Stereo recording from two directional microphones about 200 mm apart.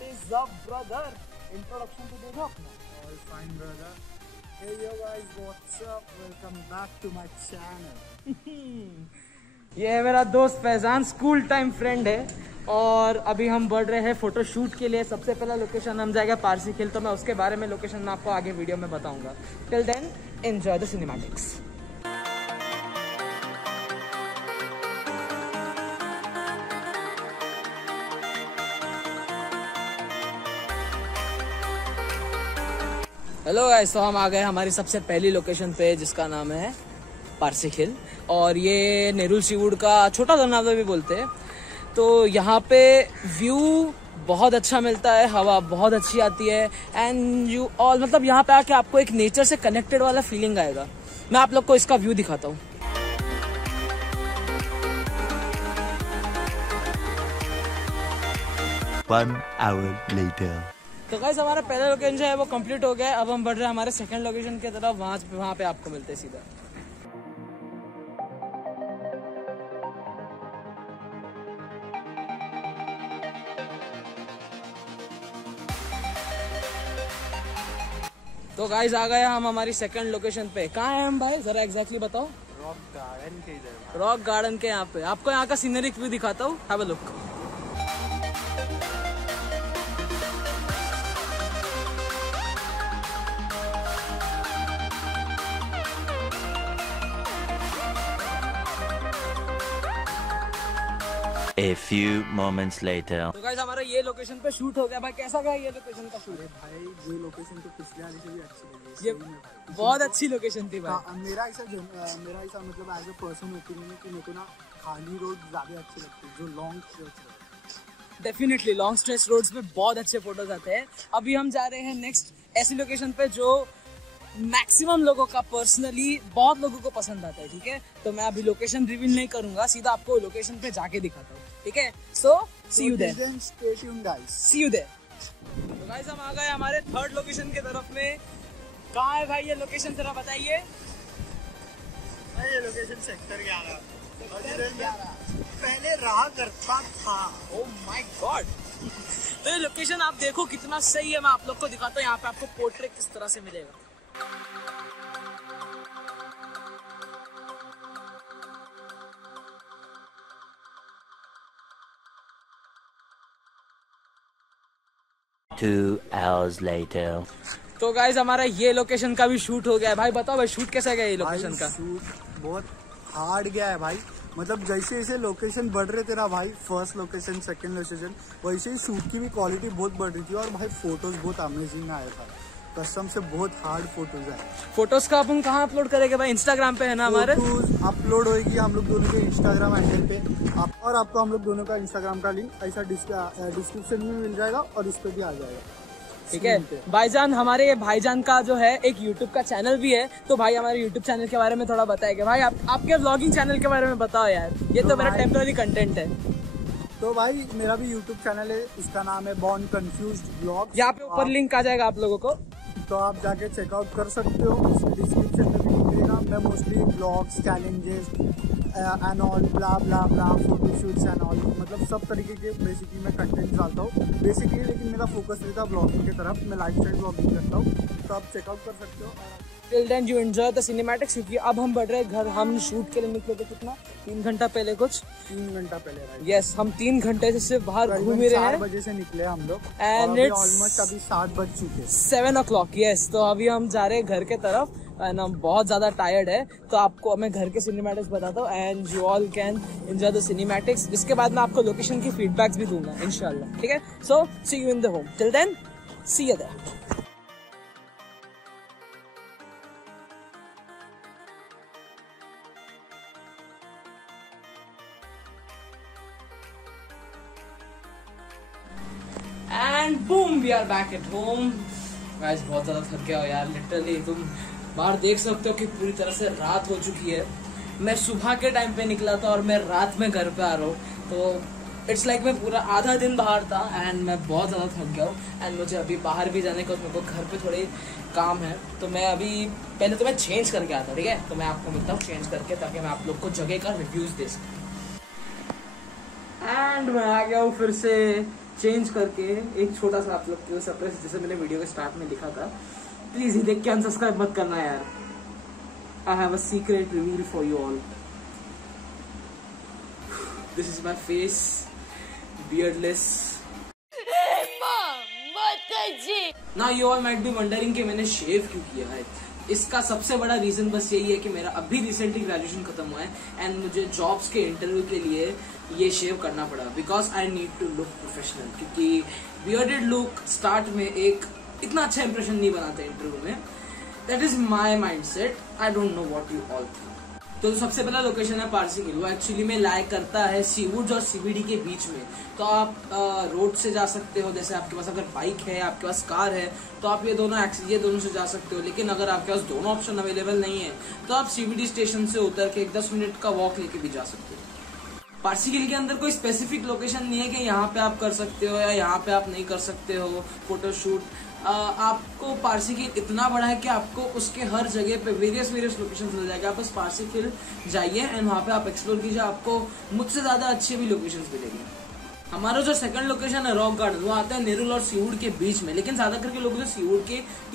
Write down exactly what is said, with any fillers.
What's up, brother? Introduction to the rock now. All fine, brother. Hey yo guys, what's up? Welcome back to my channel. ये है मेरा दोस्त Faizan, school time friend है और अभी हम बढ़ रहे हैं फोटोशूट के लिए। सबसे पहला लोकेशन हम जाएगा पारसी खिल, तो मैं उसके बारे में लोकेशन मैं आपको आगे वीडियो में बताऊंगा। Till then enjoy the cinematics. Hello guys, तो हम आ गए हमारी सबसे पहली लोकेशन पे जिसका नाम है पारसी खिल और ये नेरुल सीवुड का छोटा लोनावला भी बोलते हैं। तो यहाँ पे व्यू बहुत अच्छा मिलता है, हवा बहुत अच्छी आती है एंड यू ऑल मतलब यहाँ पे आके आपको एक नेचर से कनेक्टेड वाला फीलिंग आएगा। मैं आप लोग को इसका व्यू दिखाता हूँ। One hour later. तो गाइस हमारा पहला लोकेशन जो है वो कंप्लीट हो गया है। अब हम बढ़ रहे हैं हमारे सेकंड लोकेशन की तरफ। वहाँ वहाँ पे आपको मिलते हैं सीधा। तो गाइस आ गए हम हमारी सेकंड लोकेशन पे। कहाँ है हम भाई, जरा एग्जैक्टली बताओ। रॉक गार्डन के इधर। रॉक गार्डन के यहाँ पे आपको यहाँ का सीनरिक व्यू दिखाता हूँ, have a look. A few moments later. तो गाइस हमारा ये लोकेशन पे शूट हो गया। भाई कैसा गया ये लोकेशन का शूट? भाई ये लोकेशन तो पिछले वाले से भी अच्छी लगी। ये बहुत अच्छी लोकेशन थी भाई। मेरा ऐसा मेरा ऐसा मतलब एज अ पर्सन ओपिनियन है कि मेरे को ना खाली रोड ज्यादा अच्छी लगती है, जो long stretch. Definitely long stretch roads पे बहुत अच्छे फोटोज आते हैं। अभी हम जा रहे हैं नेक्स्ट ऐसी लोकेशन पे जो मैक्सिमम लोगों का पर्सनली बहुत लोगों को पसंद आता है। ठीक है, तो मैं अभी लोकेशन रिवील नहीं करूंगा, सीधा आपको लोकेशन पे जाके दिखाता हूँ। ठीक है, सो सी you there, stay tuned guys, C you there. तो गाइस हम आ गए हमारे थर्ड लोकेशन की तरफ में। कहाँ है भाई ये लोकेशन, जरा बताइए। ये लोकेशन सेक्टर ग्यारह पहले रहा करता था। Oh my God. तो ये लोकेशन आप देखो कितना सही है। मैं आप लोग को दिखाता हूँ यहाँ पे आपको पोर्ट्रेट किस तरह से मिलेगा। Two hours later. तो गाइज हमारा ये लोकेशन का भी शूट हो गया है। भाई बताओ भाई शूट कैसा गया ये लोकेशन का? शूट बहुत हार्ड गया है भाई। मतलब जैसे जैसे लोकेशन बढ़ रहे थे ना भाई, फर्स्ट लोकेशन सेकंड लोकेशन, वैसे ही शूट की भी क्वालिटी बहुत बढ़ रही थी और भाई फोटोज बहुत अमेजिंग आया था। कसम से बहुत हार्ड फोटोज है। फोटोज का अपन कहाँ अपलोड करेंगे भाई? इंस्टाग्राम पे है ना हमारे। अपलोड होगी हम लोग दोनों के इंस्टाग्राम हैंडल पे आप, और आपको हम लोग दोनों का इंस्टाग्राम का लिंक ऐसा डिस्क्रिप्शन में मिल जाएगा और इस पे भी आ जाएगा। ठीक है भाईजान, हमारे भाईजान का जो है एक यूट्यूब का चैनल भी है, तो भाई हमारे यूट्यूब चैनल के बारे में थोड़ा बताएगा। भाई आप, आपके व्लॉगिंग चैनल के बारे में बताओ यार, ये तो, तो मेरा टेम्पररी कंटेंट है। तो भाई मेरा भी यूट्यूब चैनल है, उसका नाम है बॉर्न कंफ्यूज्ड व्लॉग्स। यहाँ पे ऊपर लिंक आ जाएगा आप लोगों को, तो आप जाके चेकआउट कर सकते हो। इसमें डिस्क्रिप्शन में भी मिलेगा। मैं mostly blogs, challenges and all blah blah blah photoshoots and all, मतलब सब तरीके के बेसिकली मैं कंटेंट डालता हूँ बेसिकली, लेकिन मेरा फोकस रहता है ब्लॉगिंग की तरफ। मैं लाइफस्टाइल ब्लॉगिंग करता हूँ, तो आप चेकआउट कर सकते हो। Till then you enjoy the cinematics, क्योंकि अब हम बढ़ रहे घर। हम शूट के लिए निकले थे कितना, तीन घंटा पहले, कुछ तीन घंटा पहले। यस yes, हम तीन घंटे से सिर्फ बाहर घूम रहे हैं। चार बजे से निकले हम लोग एंड इट्स ऑलमोस्ट अभी सात बज चुके, सेवन ओ क्लॉक। यस, तो अभी हम जा रहे हैं घर के तरफ एंड हम बहुत ज्यादा टायर्ड है। तो आपको मैं घर के सिनेमैटिक्स बताता हूँ and you all can enjoy the cinematics. इसके बाद मैं आपको लोकेशन की फीडबैक्स भी दूंगा इंशाल्लाह, ठीक है। सो सी you in the home, till then C you there. And boom, we are back at home. Guys, बहुत ज़्यादा थक गया हो यार, लिटरली तुम बाहर देख सकते हो कि पूरी तरह से रात हो चुकी है। मैं सुबह के टाइम पे निकला था और मैं रात में घर पे आ रहा हूँ, तो इट्स लाइक like मैं पूरा आधा दिन बाहर था एंड मैं बहुत ज़्यादा थक गया हूँ। एंड मुझे अभी बाहर भी जाने का, मेरे को घर पे थोड़े काम है, तो मैं अभी पहले तो मैं चेंज करके आता, ठीक है। तो मैं आपको मिलता हूँ चेंज करके, ताकि मैं आप लोग को जगह का रिव्यूज दे सकूँ। एंड मैं आ गया हूँ फिर से चेंज करके। एक छोटा सा आप लोग को सरप्राइज, जैसे मैंने वीडियो के स्टार्ट में लिखा था, प्लीज ही देख के अनसब्सक्राइब मत करना यार। I have a secret reveal for you all. This is my face, beardless. Now you all might be wondering कि मैंने शेव क्यों किया है। इसका सबसे बड़ा रीजन बस यही है कि मेरा अभी रिसेंटली ग्रेजुएशन खत्म हुआ है एंड मुझे जॉब्स के इंटरव्यू के लिए ये शेव करना पड़ा, because I need to look professional. क्योंकि बियर्डेड लुक स्टार्ट में एक इतना अच्छा इंप्रेशन नहीं बनाता इंटरव्यू में। That is my mind set, I don't know what you all think. तो सबसे पहला लोकेशन है पारसी हिल। वो एक्चुअली में लाइक करता है सीवुड्स और सीबीडी के बीच में। तो आप रोड से जा सकते हो, जैसे आपके पास अगर बाइक है, आपके पास कार है, तो आप ये दोनों ये दोनों से जा सकते हो। लेकिन अगर आपके पास दोनों ऑप्शन अवेलेबल नहीं है, तो आप सीबीडी स्टेशन से उतर के एक दस मिनट का वॉक लेके भी जा सकते हो। पारसी हिल के अंदर कोई स्पेसिफिक लोकेशन नहीं है कि यहाँ पे आप कर सकते हो या यहाँ पे आप नहीं कर सकते हो फोटोशूट। आपको पारसी हिल इतना बड़ा है कि आपको उसके हर जगह पे वेरियस वेरियस लोकेशन मिल जाएगा। आप बस पारसी हिल जाइए एंड वहाँ पे आप एक्सप्लोर कीजिए, आपको मुझसे ज्यादा अच्छे भी लोकेशन मिलेंगे। हमारा जो सेकंड लोकेशन है रॉक गार्डन, वो आता है नेरुल और सीवुड के बीच में। लेकिन ज्यादा करके लोग जो सीवुड के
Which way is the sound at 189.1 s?
20° right (ahead or behind).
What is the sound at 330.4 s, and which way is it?
A woman's voice, 5° right (ahead or behind).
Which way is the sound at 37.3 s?
5° right (ahead or behind).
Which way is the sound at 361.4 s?
5° right (ahead or behind).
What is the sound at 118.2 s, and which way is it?
Speech, centre (ahead or behind).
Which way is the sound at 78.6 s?
Centre (ahead or behind).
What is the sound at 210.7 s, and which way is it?
Speech, centre (ahead or behind).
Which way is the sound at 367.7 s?
5° right (ahead or behind).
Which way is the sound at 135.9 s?
Centre (ahead or behind).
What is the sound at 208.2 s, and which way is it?
Speech, 5° right (ahead or behind).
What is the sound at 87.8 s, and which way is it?
Music, centre (ahead or behind).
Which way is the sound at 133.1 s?
20° right (ahead or behind).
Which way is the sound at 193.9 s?
20° right (ahead or behind).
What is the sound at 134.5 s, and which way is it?
Speech, 5° left (ahead or behind).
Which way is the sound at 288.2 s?
Centre (ahead or behind).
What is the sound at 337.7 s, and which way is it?
A man's voice, 5° right (ahead or behind).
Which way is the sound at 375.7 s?
5° right (ahead or behind).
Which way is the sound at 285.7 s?
5° right (ahead or behind).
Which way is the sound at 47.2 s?
Centre (ahead or behind).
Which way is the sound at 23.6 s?
Centre (ahead or behind).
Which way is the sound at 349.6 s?
5° right (ahead or behind).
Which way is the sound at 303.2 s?
5° right (ahead or behind).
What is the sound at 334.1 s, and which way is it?
A woman's voice, 10° right (ahead or behind).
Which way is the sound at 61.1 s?
10° right (ahead or behind).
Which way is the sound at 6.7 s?
15° left (ahead or behind).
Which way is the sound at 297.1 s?
5° right (ahead or behind).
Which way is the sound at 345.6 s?
Centre (ahead or behind).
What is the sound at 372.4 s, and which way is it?
Speech, centre (ahead or behind).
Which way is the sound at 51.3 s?
Centre (ahead or behind).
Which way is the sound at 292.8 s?
Centre (ahead or behind).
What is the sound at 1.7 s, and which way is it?
A man's voice, centre (ahead or behind).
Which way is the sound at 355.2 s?
10° right (ahead or behind).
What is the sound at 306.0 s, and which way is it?
A woman's voice, 10° right (ahead or behind).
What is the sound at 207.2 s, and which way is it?
Speech, 20° right (ahead or behind).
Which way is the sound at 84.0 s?
5° right (ahead or behind).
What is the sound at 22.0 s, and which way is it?
Music, centre (ahead or behind).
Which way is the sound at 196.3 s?
Centre (ahead or behind).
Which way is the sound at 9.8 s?
5° right (ahead or behind).